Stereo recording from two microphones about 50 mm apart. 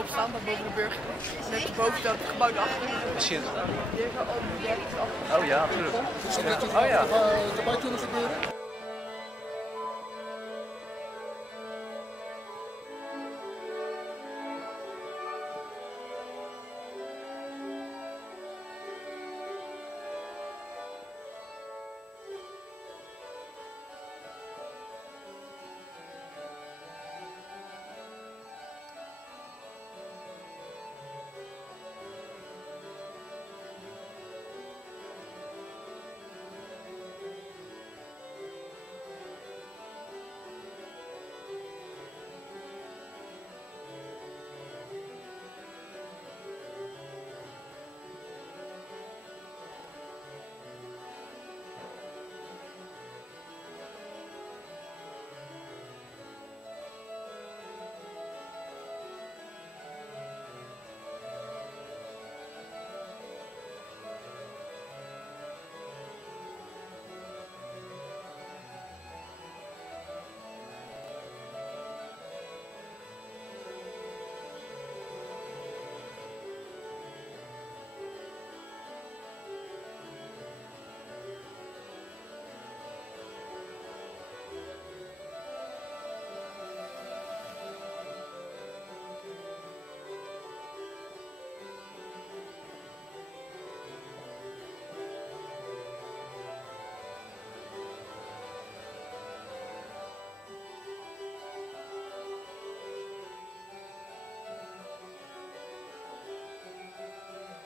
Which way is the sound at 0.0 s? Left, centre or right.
Right.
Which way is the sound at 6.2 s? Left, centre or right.
Centre.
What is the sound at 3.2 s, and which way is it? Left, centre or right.
Speech, centre.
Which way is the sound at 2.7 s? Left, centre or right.
Centre.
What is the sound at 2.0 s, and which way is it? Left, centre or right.
Speech, right.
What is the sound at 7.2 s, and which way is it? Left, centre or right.
Speech, centre.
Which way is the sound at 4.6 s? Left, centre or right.
Centre.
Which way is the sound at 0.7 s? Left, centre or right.
Right.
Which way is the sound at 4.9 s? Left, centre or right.
Right.